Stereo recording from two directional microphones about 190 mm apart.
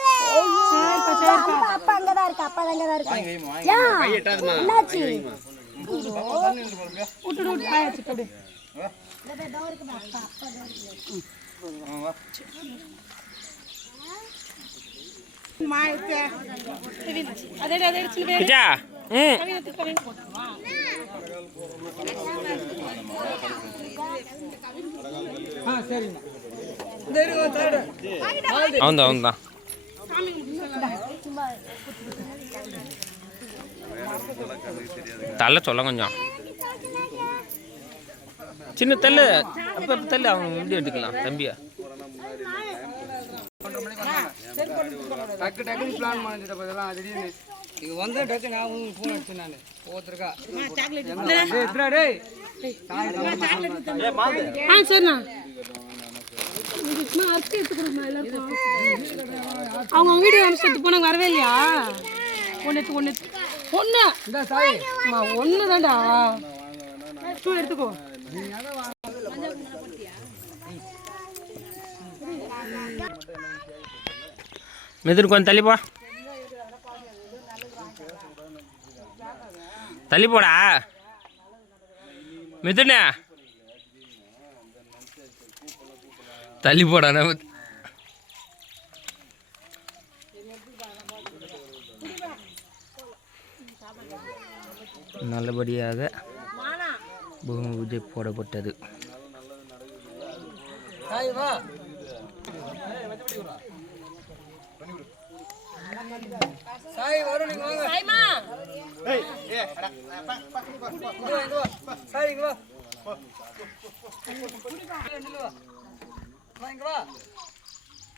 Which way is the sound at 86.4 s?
5° left (ahead or behind).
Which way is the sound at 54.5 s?
40° right (ahead or behind).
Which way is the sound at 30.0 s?
60° right (ahead or behind).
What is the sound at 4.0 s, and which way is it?
Speech, 65° right (ahead or behind).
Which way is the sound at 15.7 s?
35° right (ahead or behind).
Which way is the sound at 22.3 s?
40° right (ahead or behind).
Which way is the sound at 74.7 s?
10° left (ahead or behind).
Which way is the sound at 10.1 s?
40° right (ahead or behind).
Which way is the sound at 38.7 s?
15° left (ahead or behind).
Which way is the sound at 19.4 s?
35° right (ahead or behind).